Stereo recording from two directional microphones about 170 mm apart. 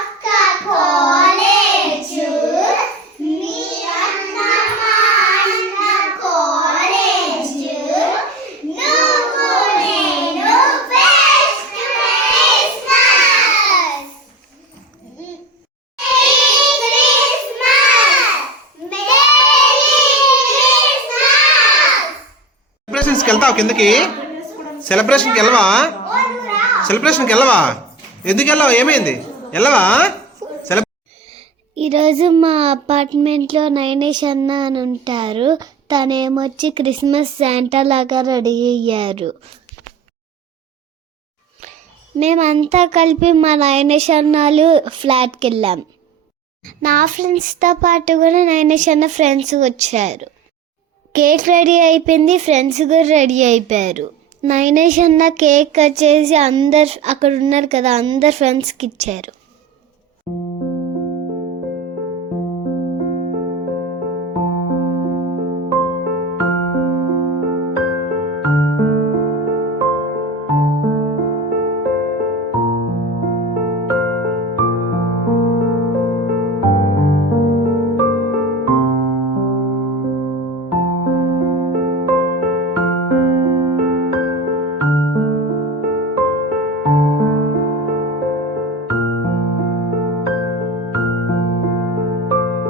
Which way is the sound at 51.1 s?
55° right (ahead or behind).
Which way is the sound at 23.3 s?
5° left (ahead or behind).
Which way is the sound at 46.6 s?
55° right (ahead or behind).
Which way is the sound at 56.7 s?
35° right (ahead or behind).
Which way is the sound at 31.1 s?
35° right (ahead or behind).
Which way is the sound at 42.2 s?
40° right (ahead or behind).